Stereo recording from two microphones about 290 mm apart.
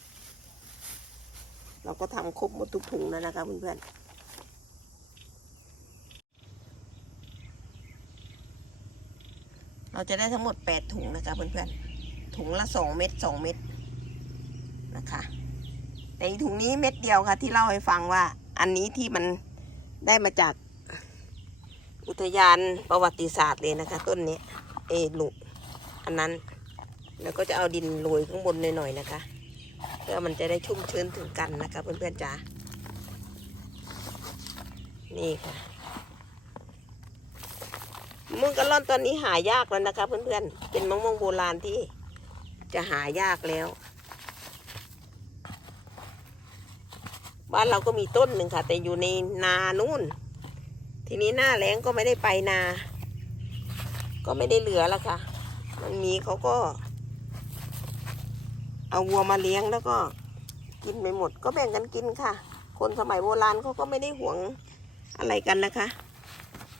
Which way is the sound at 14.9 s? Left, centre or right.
Centre.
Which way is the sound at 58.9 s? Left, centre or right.
Centre.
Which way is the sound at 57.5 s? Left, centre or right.
Centre.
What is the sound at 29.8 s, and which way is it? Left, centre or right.
Wild animals, centre.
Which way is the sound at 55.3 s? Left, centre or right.
Centre.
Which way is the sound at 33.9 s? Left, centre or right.
Centre.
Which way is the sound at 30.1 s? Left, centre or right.
Centre.